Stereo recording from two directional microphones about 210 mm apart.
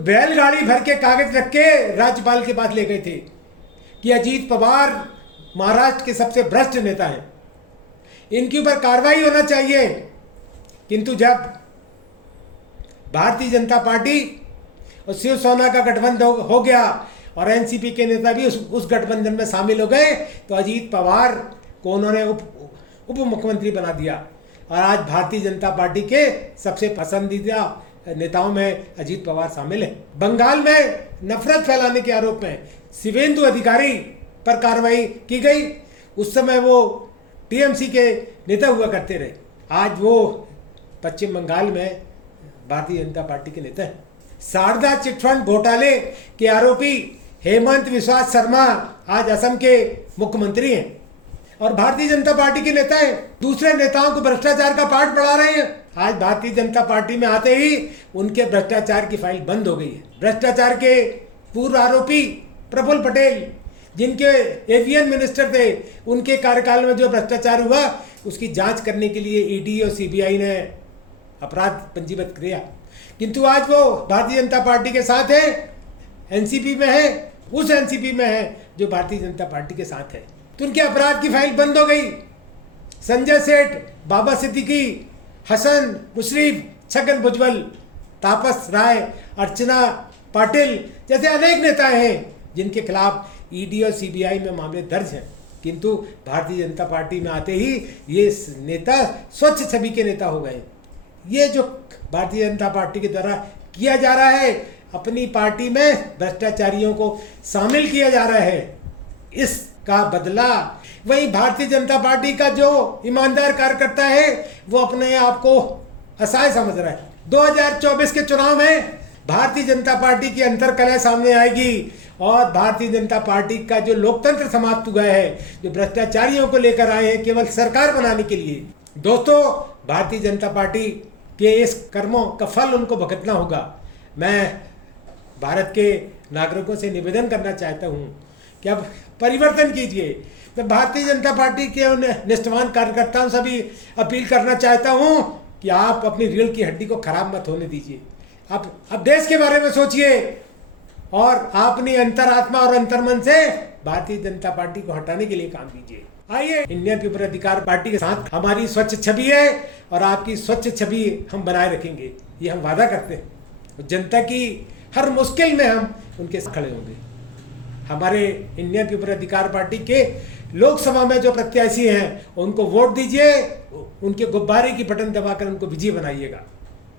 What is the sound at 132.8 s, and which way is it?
A man's voice, 50° left (ahead or behind).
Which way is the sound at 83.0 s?
50° left (ahead or behind).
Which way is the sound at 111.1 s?
50° left (ahead or behind).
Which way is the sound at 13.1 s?
50° left (ahead or behind).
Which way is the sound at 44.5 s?
50° left (ahead or behind).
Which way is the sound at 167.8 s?
50° left (ahead or behind).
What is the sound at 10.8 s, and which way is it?
A man's voice, 50° left (ahead or behind).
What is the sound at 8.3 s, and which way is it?
A man's voice, 45° left (ahead or behind).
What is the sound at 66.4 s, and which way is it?
A man's voice, 50° left (ahead or behind).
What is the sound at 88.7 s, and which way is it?
A man's voice, 50° left (ahead or behind).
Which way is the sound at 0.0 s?
50° left (ahead or behind).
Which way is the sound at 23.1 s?
45° left (ahead or behind).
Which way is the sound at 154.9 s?
50° left (ahead or behind).